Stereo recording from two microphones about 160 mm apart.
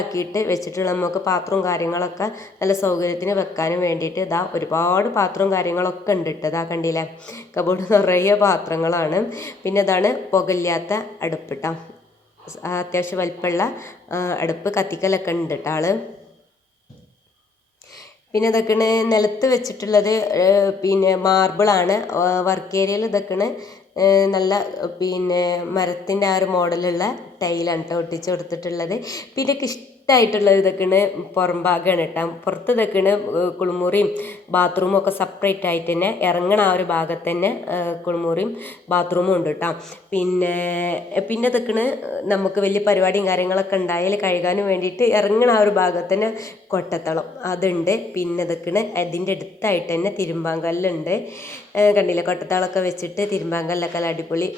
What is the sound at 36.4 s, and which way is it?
A woman's voice, 10° left (ahead or behind).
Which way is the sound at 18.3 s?
20° left (ahead or behind).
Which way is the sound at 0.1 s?
20° left (ahead or behind).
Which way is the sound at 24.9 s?
25° left (ahead or behind).